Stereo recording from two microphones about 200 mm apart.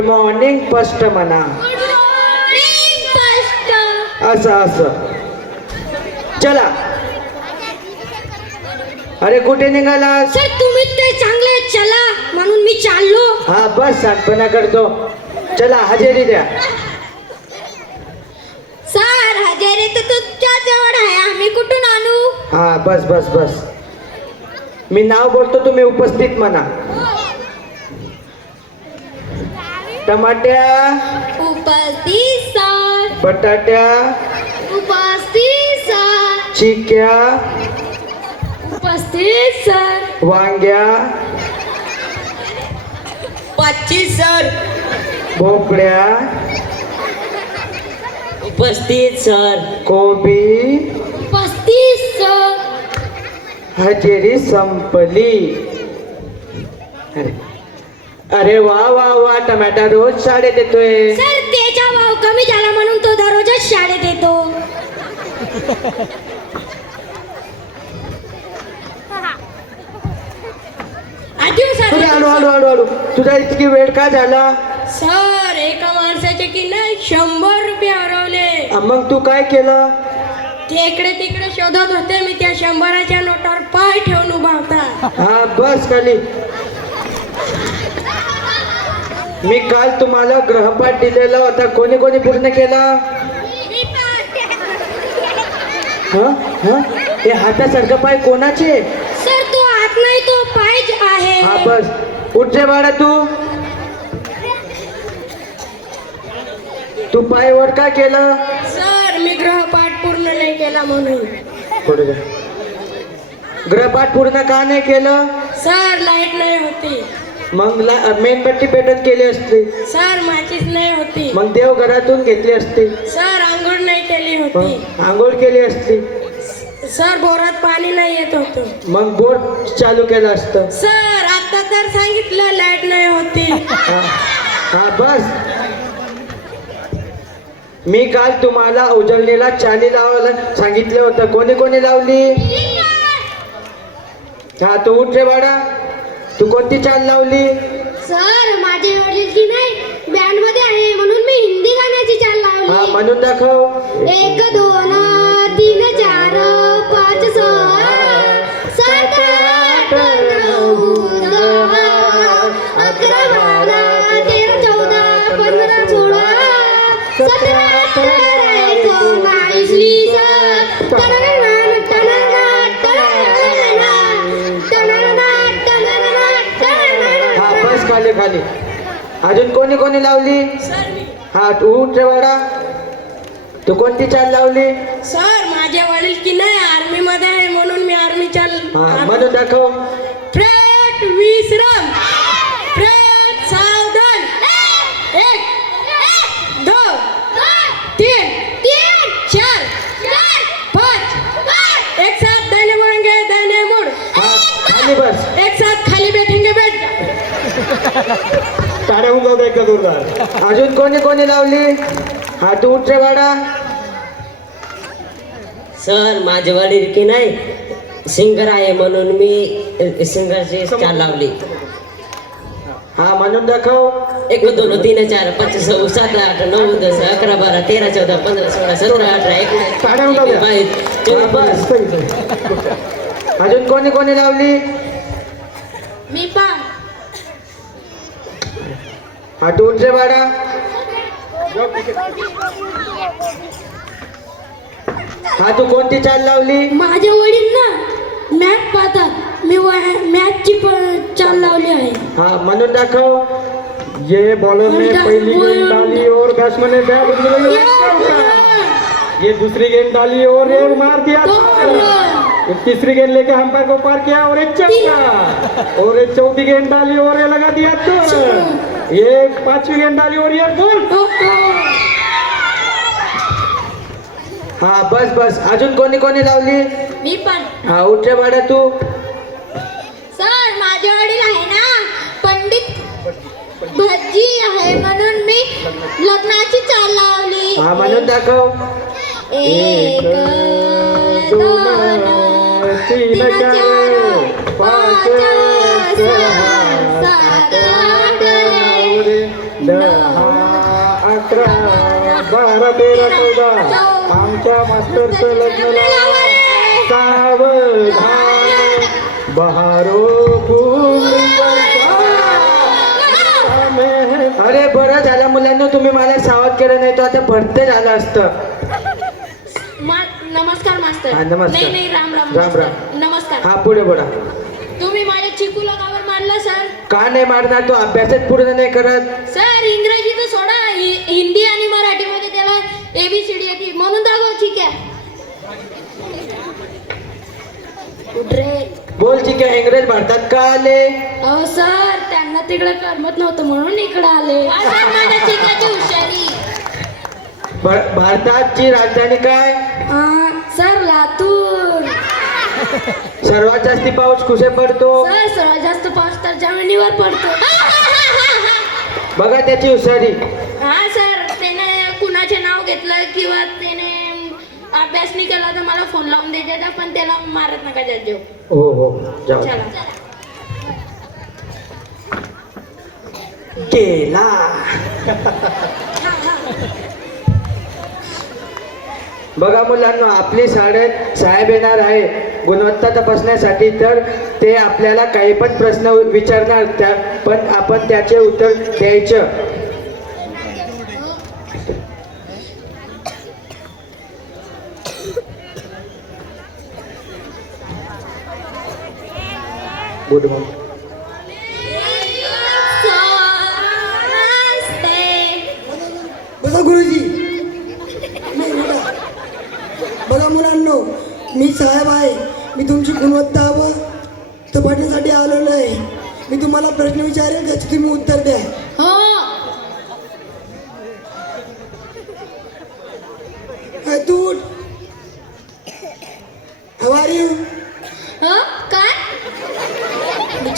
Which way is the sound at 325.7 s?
60° left (ahead or behind).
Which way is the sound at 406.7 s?
65° left (ahead or behind).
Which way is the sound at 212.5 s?
60° left (ahead or behind).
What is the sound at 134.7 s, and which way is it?
A man's voice, 60° left (ahead or behind).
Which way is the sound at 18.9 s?
55° left (ahead or behind).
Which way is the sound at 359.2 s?
60° left (ahead or behind).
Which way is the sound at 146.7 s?
60° left (ahead or behind).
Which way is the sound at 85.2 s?
55° left (ahead or behind).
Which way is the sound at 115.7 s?
55° left (ahead or behind).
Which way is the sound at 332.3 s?
60° left (ahead or behind).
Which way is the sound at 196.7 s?
60° left (ahead or behind).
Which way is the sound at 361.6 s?
60° left (ahead or behind).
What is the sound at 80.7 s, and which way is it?
A man's voice, 55° left (ahead or behind).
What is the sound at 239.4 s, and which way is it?
A woman's voice, 60° left (ahead or behind).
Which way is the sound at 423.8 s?
65° left (ahead or behind).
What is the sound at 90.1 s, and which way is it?
A man's voice, 60° left (ahead or behind).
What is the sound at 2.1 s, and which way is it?
Child singing, 60° left (ahead or behind).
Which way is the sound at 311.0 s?
60° left (ahead or behind).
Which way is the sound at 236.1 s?
60° left (ahead or behind).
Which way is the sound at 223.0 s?
60° left (ahead or behind).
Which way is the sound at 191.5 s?
60° left (ahead or behind).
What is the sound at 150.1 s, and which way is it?
Child singing, 60° left (ahead or behind).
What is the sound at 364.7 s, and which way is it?
A woman's voice, 60° left (ahead or behind).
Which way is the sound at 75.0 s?
55° left (ahead or behind).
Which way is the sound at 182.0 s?
60° left (ahead or behind).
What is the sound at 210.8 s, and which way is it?
Speech, 60° left (ahead or behind).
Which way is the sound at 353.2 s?
60° left (ahead or behind).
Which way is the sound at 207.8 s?
25° left (ahead or behind).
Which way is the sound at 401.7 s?
60° left (ahead or behind).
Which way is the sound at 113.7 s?
55° left (ahead or behind).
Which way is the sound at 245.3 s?
60° left (ahead or behind).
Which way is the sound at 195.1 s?
60° left (ahead or behind).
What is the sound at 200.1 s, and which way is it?
Basketball bounce, 60° left (ahead or behind).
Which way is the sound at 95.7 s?
55° left (ahead or behind).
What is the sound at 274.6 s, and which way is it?
A man's voice, 60° left (ahead or behind).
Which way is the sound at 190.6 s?
60° left (ahead or behind).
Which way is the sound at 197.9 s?
60° left (ahead or behind).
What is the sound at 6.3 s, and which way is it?
Speech, 60° left (ahead or behind).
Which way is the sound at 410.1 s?
65° left (ahead or behind).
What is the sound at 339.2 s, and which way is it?
A man's voice, 60° left (ahead or behind).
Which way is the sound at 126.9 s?
60° left (ahead or behind).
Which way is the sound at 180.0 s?
60° left (ahead or behind).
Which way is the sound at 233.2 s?
60° left (ahead or behind).